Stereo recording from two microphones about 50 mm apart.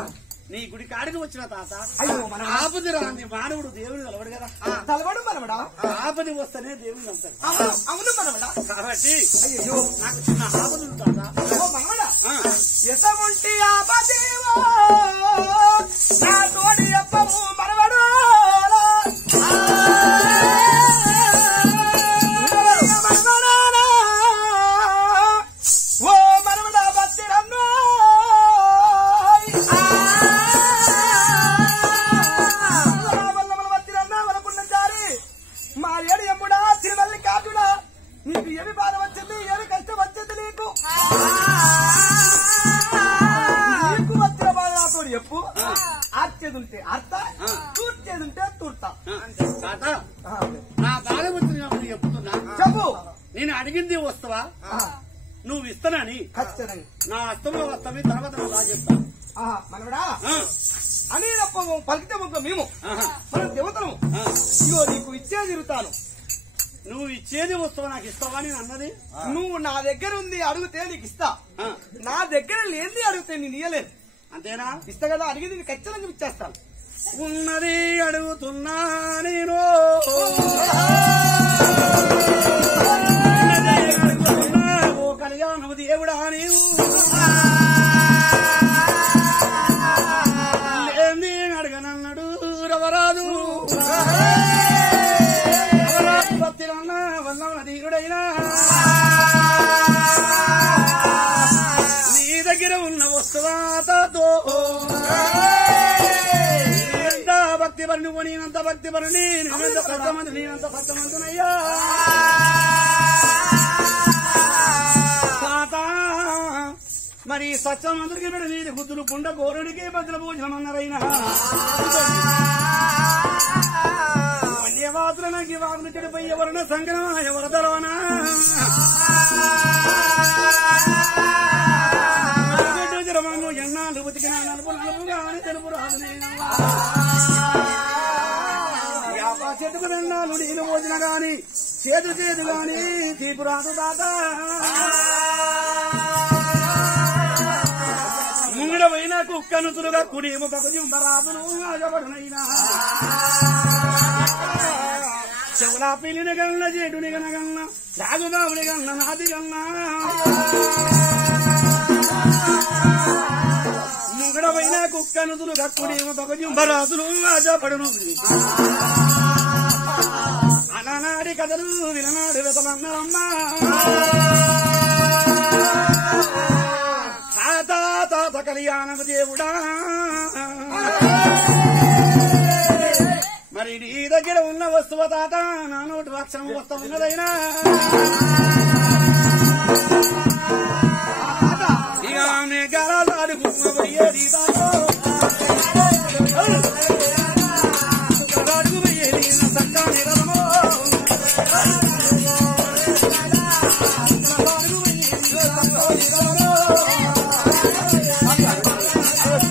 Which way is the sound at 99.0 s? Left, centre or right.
Centre.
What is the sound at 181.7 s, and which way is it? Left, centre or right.
Music, right.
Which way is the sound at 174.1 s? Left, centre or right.
Right.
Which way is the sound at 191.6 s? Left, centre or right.
Centre.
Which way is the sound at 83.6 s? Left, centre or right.
Right.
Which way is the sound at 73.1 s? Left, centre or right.
Centre.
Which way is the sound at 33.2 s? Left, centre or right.
Left.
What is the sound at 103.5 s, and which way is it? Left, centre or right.
Music, right.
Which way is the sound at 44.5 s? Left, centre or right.
Left.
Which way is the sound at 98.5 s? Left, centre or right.
Right.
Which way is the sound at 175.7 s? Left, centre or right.
Right.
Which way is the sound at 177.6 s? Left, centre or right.
Centre.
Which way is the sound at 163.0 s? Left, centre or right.
Right.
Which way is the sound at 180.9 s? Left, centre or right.
Right.